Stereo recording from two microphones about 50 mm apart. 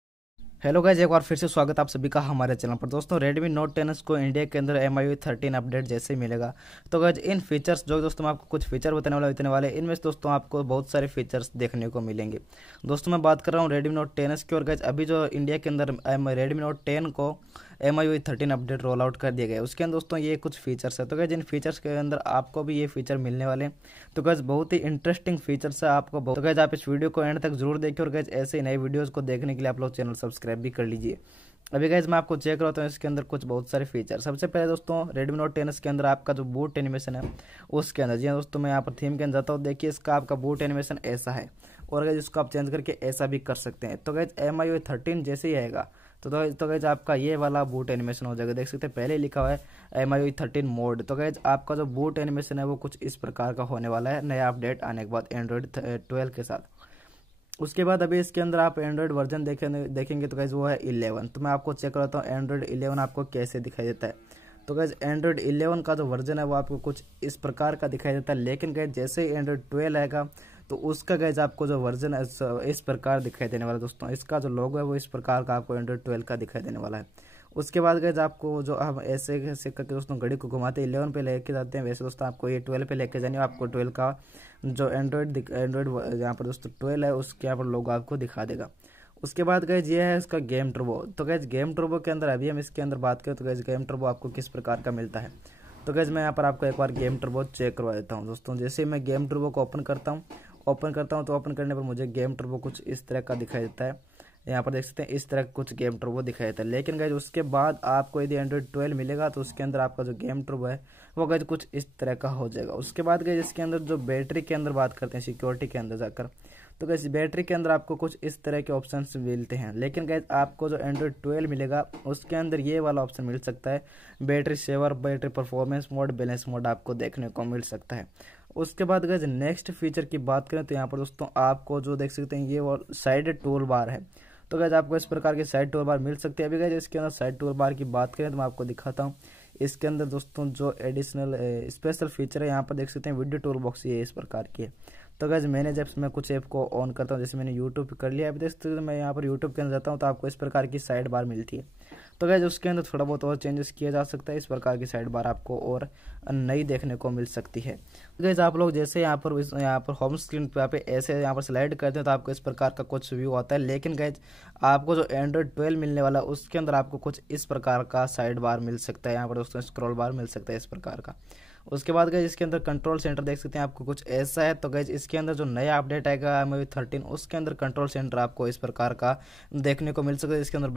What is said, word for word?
Hello guys, एक बार फिर से स्वागत आप सभी का हमारे चैनल पर। दोस्तों Redmi Note टेन को इंडिया के अंदर M I you thirteen update जैसे ही मिलेगा तो गाइस इन फीचर्स जो दोस्तों मैं आपको कुछ फीचर बताने वाला इतने वाले इनमें से दोस्तों आपको बहुत सारे फीचर्स देखने को मिलेंगे। दोस्तों मैं बात कर रहा हूँ Redmi Note टेन की, और गाइस अभी जो इंडिया के अंदर Redmi Note टेन को M I you thirteen update roll out कर दिया गया है, उसके अंदर दोस्तों ये कुछ फीचर्स है। तो गाइस इन फीचर्स के अंदर आपको भी ये फीचर मिलने वाले हैं। तो गाइस बहुत ही इंटरेस्टिंग फीचर्स है आपको। तो गाइस आप इस वीडियो को एंड तक जरूर देखिए, और गाइस ऐसे ही नए वीडियोस को देखने के लिए आप लोग चैनल सब्सक्राइब भी कर लीजिए। अभी गाइस मैं आपको चेक करता हूँ इसके अंदर कुछ बहुत सारे फीचर। सबसे पहले दोस्तों Redmi Note टेन के अंदर आपका जो बूट एनिमेशन है उसके अंदर, जी हाँ दोस्तों मैं यहाँ पर थीम के अंदर जाता हूँ। देखिए इसका आपका बूट एनिमेशन ऐसा है, और गाइस इसको आप चेंज करके ऐसा भी कर सकते हैं। तो guys M I you thirteen जैसे ही आएगा तो तो गाइस आपका ये वाला बूट एनिमेशन हो जाएगा। देख सकते हैं पहले लिखा हुआ है M I you thirteen mode. तो गाइस आपका जो बूट एनिमेशन है वो कुछ इस प्रकार का होने वाला है नया अपडेट आने के बाद एंड्रॉइड ट्वेल्व के साथ। उसके बाद अभी इसके अंदर आप एंड्रॉइड वर्जन देखेंगे देखेंगे तो गाइस वो है इलेवन। तो मैं आपको चेक कराता हूँ एंड्रॉइड इलेवन आपको कैसे दिखाई देता है। तो गाइस एंड्रॉइड इलेवन का जो वर्जन है वो आपको कुछ इस प्रकार का दिखाई देता है, लेकिन गाइस जैसे ही एंड्रॉइड ट्वेल्व आएगा तो उसका गाइस आपको जो वर्जन है इस प्रकार दिखाई देने वाला है। दोस्तों इसका जो लोगो है वो इस प्रकार का आपको एंड्रॉइड ट्वेल्व का दिखाई देने वाला है। उसके बाद गाइस आपको जो हम ऐसे ऐसे करके दोस्तों घड़ी को घुमाते इलेवन पे लेके जाते हैं, वैसे दोस्तों आपको ये ट्वेल्व पे लेके जानी है। आपको ट्वेल्व का जो एंड्रॉइड एंड्रॉइड यहाँ पर दोस्तों ट्वेल्व है उसके यहाँ पर लोगो आपको दिखा देगा। उसके बाद गाइस ये है इसका गेम टर्बो। तो गाइस गेम टर्बो के अंदर अभी हम इसके अंदर बात करें तो गाइस गेम टर्बो आपको किस प्रकार का मिलता है। तो गाइस मैं यहाँ पर आपको एक बार गेम टर्बो चेक करवा देता हूँ। दोस्तों जैसे मैं गेम टर्बो को ओपन करता हूँ ओपन करता हूँ तो ओपन करने पर मुझे गेम टर्बो कुछ इस तरह का दिखाई देता है। यहाँ पर देख सकते हैं इस तरह कुछ गेम टर्बो दिखाई देता है, लेकिन गाइस उसके बाद आपको यदि एंड्रॉइड ट्वेल्व मिलेगा तो उसके अंदर आपका जो गेम टर्बो है वो गाइस कुछ इस तरह का हो जाएगा। उसके बाद गाइस इसके अंदर जो बैटरी के अंदर बात करते हैं सिक्योरिटी के अंदर जाकर, तो गाइस बैटरी के अंदर आपको कुछ इस तरह के ऑप्शन मिलते हैं, लेकिन गाइस आपको जो एंड्रॉइड ट्वेल्व मिलेगा उसके अंदर ये वाला ऑप्शन मिल सकता है battery saver, battery performance mode, balance mode आपको देखने को मिल सकता है। उसके बाद गाइस नेक्स्ट फीचर की बात करें तो यहाँ पर दोस्तों आपको जो देख सकते हैं ये वो साइड टूल बार है। तो गाइस आपको इस प्रकार की साइड टूल बार मिल सकती है। अभी गाइस इसके अंदर साइड टूल बार की बात करें तो मैं आपको दिखाता हूँ। इसके अंदर दोस्तों जो एडिशनल स्पेशल फीचर है यहाँ पर देख सकते हैं वीडियो टूल बॉक्स ये इस प्रकार की है। तो गाइस मैंने जब मैं कुछ ऐप को ऑन करता हूँ, जैसे मैंने यूट्यूब कर लिया, अभी देख सकते हैं मैं यहाँ पर यूट्यूब के अंदर जाता हूँ तो आपको इस प्रकार की साइड बार मिलती है। तो गाइस उसके अंदर थोड़ा बहुत और चेंजेस किया जा सकता है, इस प्रकार की साइड बार आपको और नई देखने को मिल सकती है। तो गाइस आप लोग जैसे यहाँ पर यहाँ पर होम स्क्रीन पे आप ऐसे यहाँ पर स्लाइड करते हैं तो आपको इस प्रकार का कुछ व्यू आता है, लेकिन गाइस आपको जो एंड्रॉइड ट्वेल्व मिलने वाला है उसके अंदर आपको कुछ इस प्रकार का साइड बार मिल सकता है। यहाँ पर दोस्तों स्क्रॉल बार मिल सकता है इस प्रकार का। उसके बाद गाइस इसके अंदर कंट्रोल सेंटर देख सकते हैं आपको कुछ ऐसा है। तो गाइस इसके अंदर जो नया अपडेट आएगा एम आई यू थर्टीन उसके अंदर कंट्रोल सेंटर आपको इस प्रकार का देखने को मिल सकता है। इसके अंदर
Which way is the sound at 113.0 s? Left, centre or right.
Right.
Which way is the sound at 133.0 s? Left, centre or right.
Right.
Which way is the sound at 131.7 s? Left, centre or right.
Right.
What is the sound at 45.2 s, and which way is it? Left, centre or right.
Speech, right.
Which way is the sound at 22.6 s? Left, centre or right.
Centre.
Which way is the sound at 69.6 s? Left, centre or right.
Right.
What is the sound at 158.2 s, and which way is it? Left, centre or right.
Speech, right.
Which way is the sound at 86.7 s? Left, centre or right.
Right.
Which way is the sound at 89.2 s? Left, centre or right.
Right.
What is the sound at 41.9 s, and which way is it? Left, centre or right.
Speech, right.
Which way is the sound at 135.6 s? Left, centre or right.
Right.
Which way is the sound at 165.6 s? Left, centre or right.
Right.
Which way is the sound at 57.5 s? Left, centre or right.
Right.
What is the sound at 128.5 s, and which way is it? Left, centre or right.
Speech, right.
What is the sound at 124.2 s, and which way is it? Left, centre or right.
Speech, right.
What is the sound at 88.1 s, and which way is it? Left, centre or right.
Speech, right.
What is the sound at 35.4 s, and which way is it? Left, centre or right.
Speech, right.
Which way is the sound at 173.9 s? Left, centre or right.
Centre.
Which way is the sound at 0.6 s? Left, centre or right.
Centre.